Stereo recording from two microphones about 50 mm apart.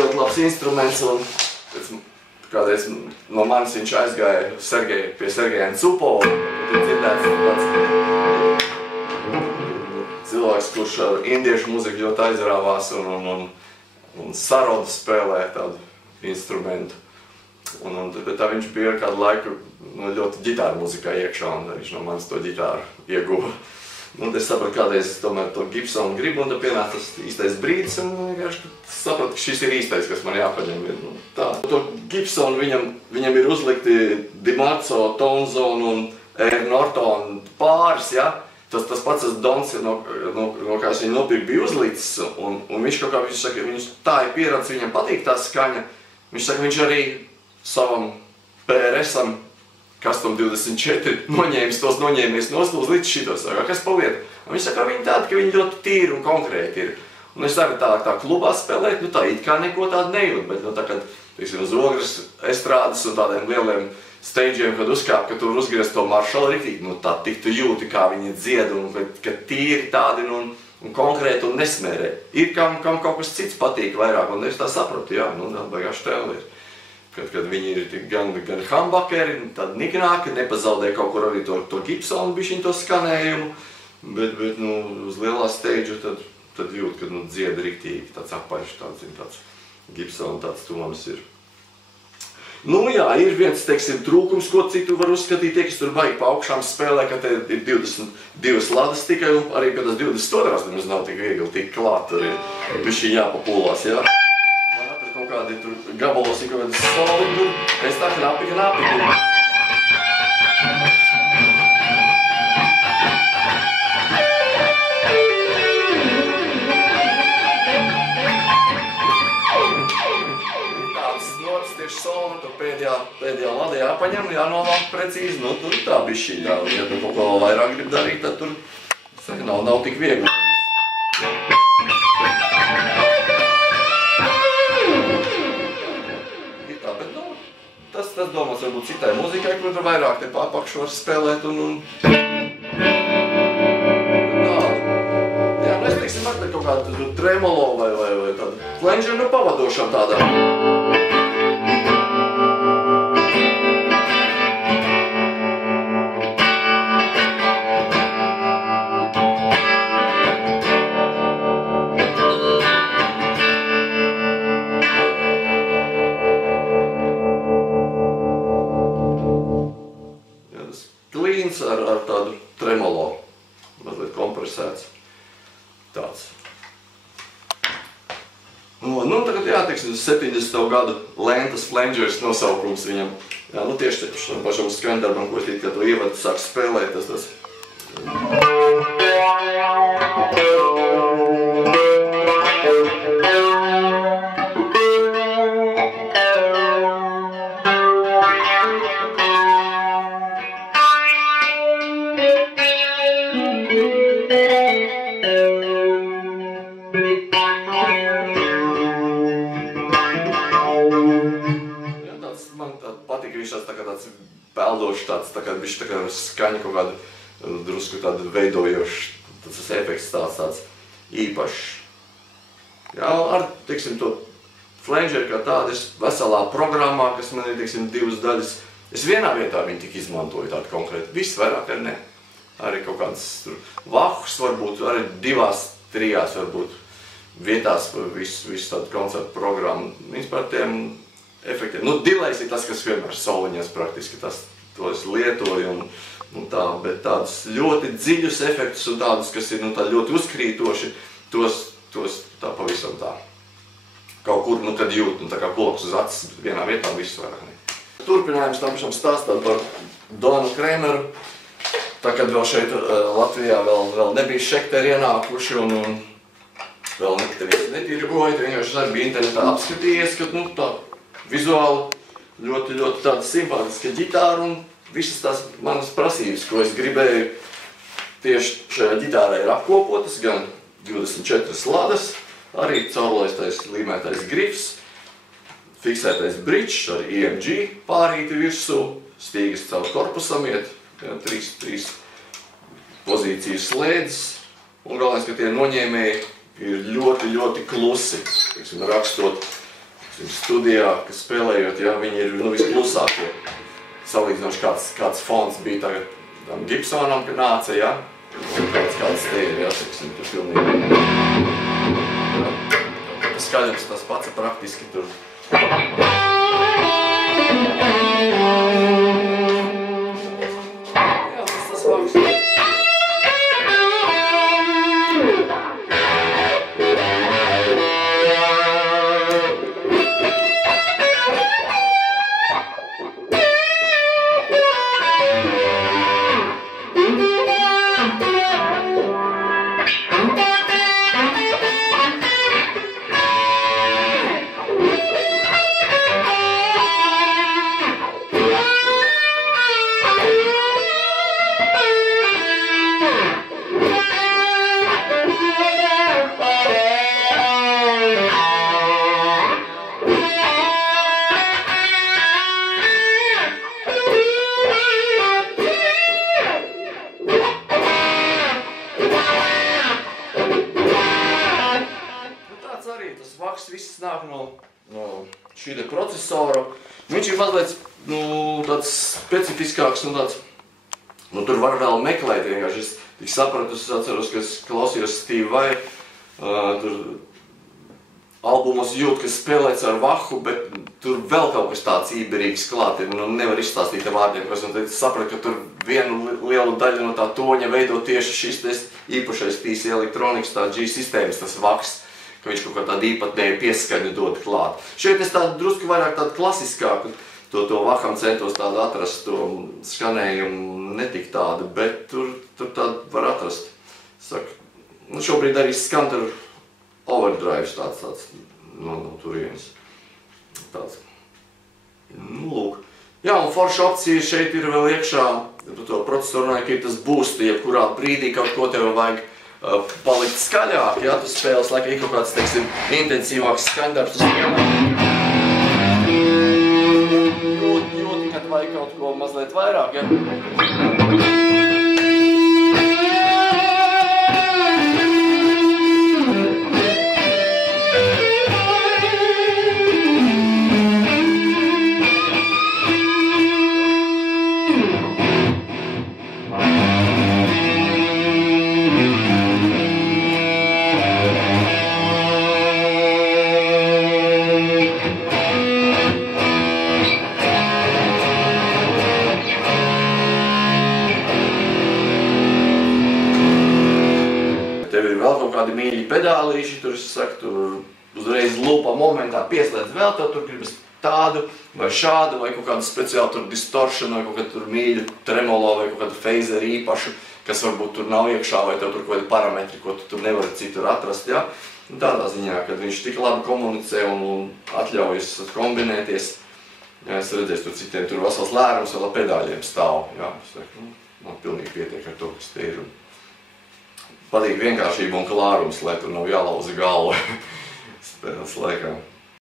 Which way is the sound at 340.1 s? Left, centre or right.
Centre.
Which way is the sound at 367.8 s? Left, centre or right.
Centre.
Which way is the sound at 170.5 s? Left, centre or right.
Centre.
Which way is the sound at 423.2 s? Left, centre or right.
Centre.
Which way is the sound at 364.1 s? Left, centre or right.
Centre.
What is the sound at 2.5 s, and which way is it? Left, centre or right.
Speech, centre.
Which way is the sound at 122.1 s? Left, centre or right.
Centre.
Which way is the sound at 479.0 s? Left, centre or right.
Centre.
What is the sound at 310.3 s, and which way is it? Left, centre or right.
Music, centre.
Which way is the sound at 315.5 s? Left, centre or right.
Centre.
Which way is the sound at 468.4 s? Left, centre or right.
Centre.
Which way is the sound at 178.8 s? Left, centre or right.
Centre.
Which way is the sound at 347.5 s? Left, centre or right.
Centre.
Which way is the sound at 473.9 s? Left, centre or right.
Right.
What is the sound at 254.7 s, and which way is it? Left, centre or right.
Speech, centre.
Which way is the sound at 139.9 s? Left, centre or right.
Centre.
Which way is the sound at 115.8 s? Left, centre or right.
Centre.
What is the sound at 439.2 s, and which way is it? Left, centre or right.
Speech, centre.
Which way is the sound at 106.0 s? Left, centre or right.
Centre.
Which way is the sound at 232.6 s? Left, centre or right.
Centre.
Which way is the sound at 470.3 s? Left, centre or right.
Right.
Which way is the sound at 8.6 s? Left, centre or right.
Centre.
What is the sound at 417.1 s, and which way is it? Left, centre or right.
Speech, centre.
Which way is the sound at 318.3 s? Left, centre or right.
Centre.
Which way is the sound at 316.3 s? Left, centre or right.
Centre.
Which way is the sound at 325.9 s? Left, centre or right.
Centre.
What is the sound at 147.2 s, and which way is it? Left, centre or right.
Speech, centre.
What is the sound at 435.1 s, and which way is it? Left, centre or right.
Music, centre.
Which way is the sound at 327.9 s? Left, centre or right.
Centre.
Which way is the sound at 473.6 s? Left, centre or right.
Centre.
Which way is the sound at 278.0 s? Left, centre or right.
Centre.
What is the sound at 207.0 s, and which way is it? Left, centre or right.
Music, centre.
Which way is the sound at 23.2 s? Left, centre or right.
Centre.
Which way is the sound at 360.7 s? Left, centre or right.
Left.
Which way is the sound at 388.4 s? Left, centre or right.
Centre.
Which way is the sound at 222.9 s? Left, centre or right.
Centre.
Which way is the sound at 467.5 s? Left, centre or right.
Right.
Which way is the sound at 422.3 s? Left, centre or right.
Centre.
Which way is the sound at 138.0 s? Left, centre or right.
Centre.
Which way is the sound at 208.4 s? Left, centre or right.
Centre.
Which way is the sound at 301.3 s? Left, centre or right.
Centre.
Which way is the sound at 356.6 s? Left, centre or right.
Centre.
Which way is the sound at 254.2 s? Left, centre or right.
Centre.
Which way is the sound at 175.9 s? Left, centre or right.
Centre.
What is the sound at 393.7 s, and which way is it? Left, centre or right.
Speech, centre.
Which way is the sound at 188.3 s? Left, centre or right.
Centre.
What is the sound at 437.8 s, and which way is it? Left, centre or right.
Music, centre.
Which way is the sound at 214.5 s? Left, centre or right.
Centre.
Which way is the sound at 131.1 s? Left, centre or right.
Centre.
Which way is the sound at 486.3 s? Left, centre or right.
Centre.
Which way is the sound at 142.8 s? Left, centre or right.
Centre.